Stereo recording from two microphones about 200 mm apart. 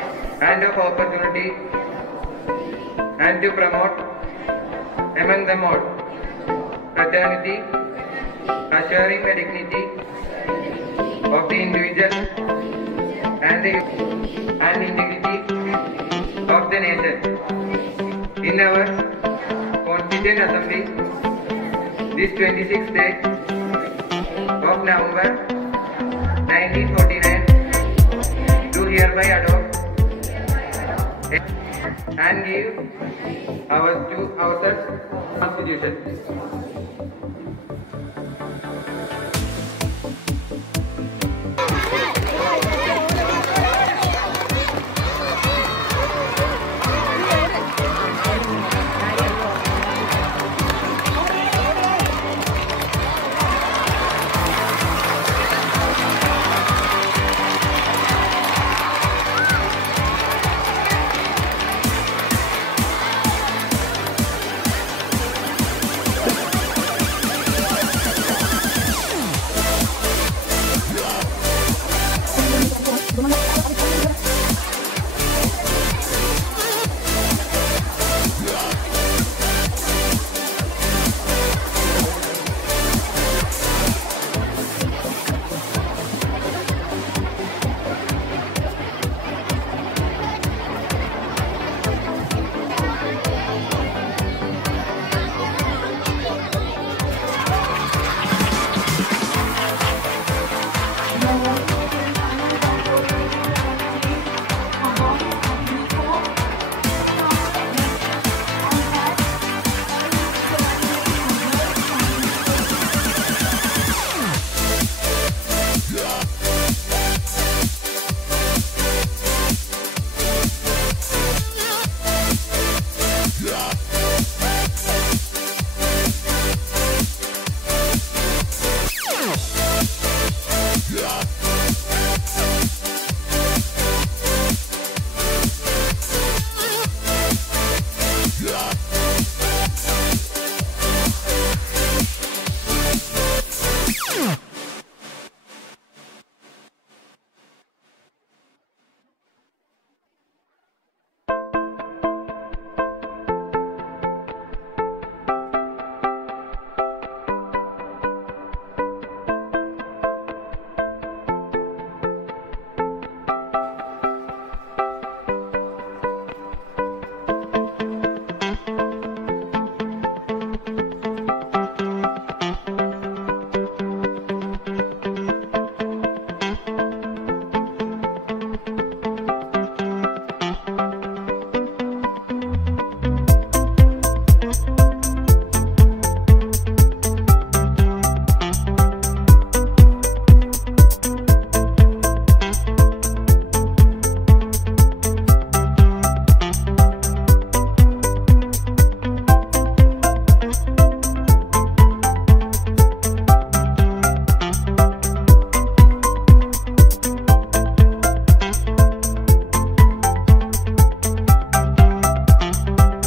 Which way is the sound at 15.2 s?
Centre (ahead or behind).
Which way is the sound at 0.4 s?
45° left (ahead or behind).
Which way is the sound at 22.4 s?
45° left (ahead or behind).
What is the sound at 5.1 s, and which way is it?
Music, 45° left (ahead or behind).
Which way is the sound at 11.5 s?
45° left (ahead or behind).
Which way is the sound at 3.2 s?
45° left (ahead or behind).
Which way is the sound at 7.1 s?
45° left (ahead or behind).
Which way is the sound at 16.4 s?
50° left (ahead or behind).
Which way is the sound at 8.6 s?
45° left (ahead or behind).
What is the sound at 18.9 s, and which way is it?
Music, centre (ahead or behind).